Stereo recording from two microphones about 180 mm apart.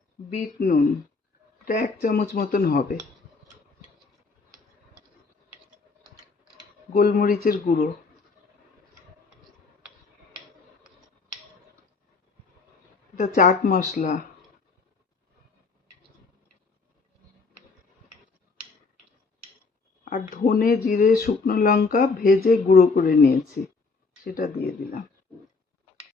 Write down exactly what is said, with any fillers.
Bit নুন, এটা এক চামচ মতন হবে। গোলমরিচের গুঁড়ো, এটা চাট মশলা, আর ধনে জিরে শুকনো লঙ্কা ভেজে গুঁড়ো করে নিয়েছি, সেটা দিয়ে দিলাম।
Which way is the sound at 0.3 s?
50° left (ahead or behind).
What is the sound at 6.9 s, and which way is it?
Speech, 50° left (ahead or behind).